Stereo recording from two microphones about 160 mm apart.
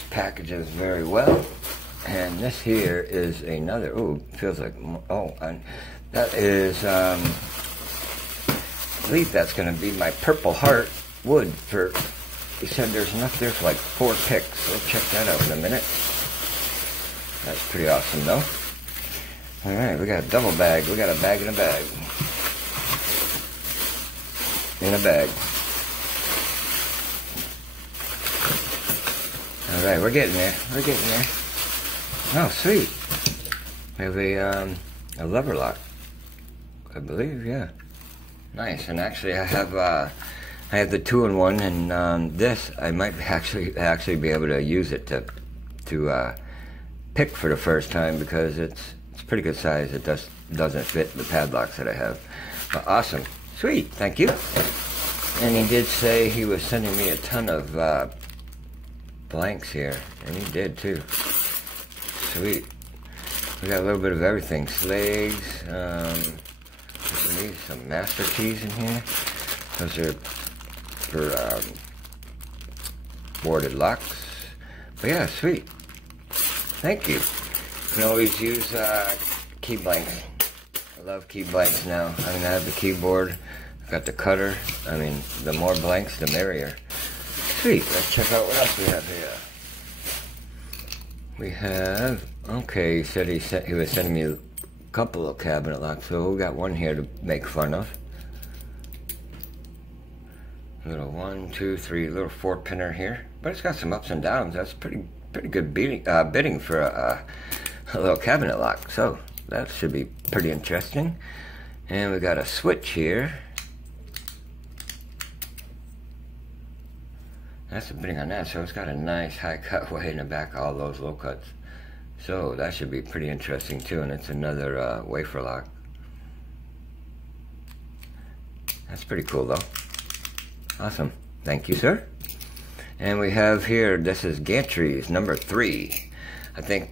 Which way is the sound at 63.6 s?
Centre (ahead or behind).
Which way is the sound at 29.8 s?
Centre (ahead or behind).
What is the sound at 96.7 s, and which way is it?
Speech, 5° left (ahead or behind).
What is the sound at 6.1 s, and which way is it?
Speech, centre (ahead or behind).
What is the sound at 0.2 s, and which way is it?
Speech, 10° right (ahead or behind).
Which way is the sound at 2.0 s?
Centre (ahead or behind).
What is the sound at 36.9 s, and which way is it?
Speech, 5° left (ahead or behind).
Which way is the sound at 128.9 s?
5° left (ahead or behind).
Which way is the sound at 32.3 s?
Centre (ahead or behind).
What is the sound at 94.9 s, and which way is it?
Speech, 20° left (ahead or behind).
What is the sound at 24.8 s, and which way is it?
Speech, 5° left (ahead or behind).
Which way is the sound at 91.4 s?
5° left (ahead or behind).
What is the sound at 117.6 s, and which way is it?
Speech, centre (ahead or behind).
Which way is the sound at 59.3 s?
Centre (ahead or behind).